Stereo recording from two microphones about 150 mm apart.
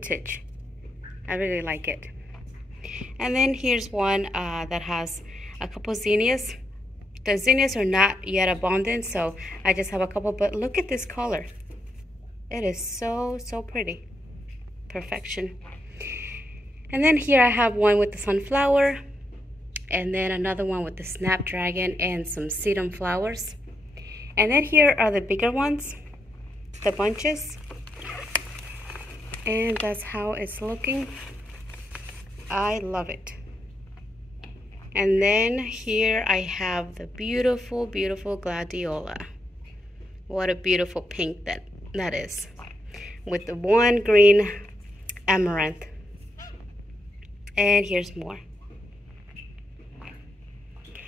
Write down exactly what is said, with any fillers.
vintage. I really like it. And then here's one uh, that has a couple zinnias. The zinnias are not yet abundant, so I just have a couple, but look at this color. It is so, so pretty. Perfection. And then here I have one with the sunflower, and then another one with the snapdragon and some sedum flowers. And then here are the bigger ones, the bunches. And that's how it's looking. I love it. And then here I have the beautiful, beautiful gladiola. What a beautiful pink that, that is. With the one green amaranth. And here's more.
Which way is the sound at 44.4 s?
5° right (ahead or behind).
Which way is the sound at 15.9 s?
15° right (ahead or behind).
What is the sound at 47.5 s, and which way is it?
Speech, 5° right (ahead or behind).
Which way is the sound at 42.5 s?
Centre (ahead or behind).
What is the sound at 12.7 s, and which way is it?
A woman's voice, 20° left (ahead or behind).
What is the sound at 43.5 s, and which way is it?
Speech, 5° right (ahead or behind).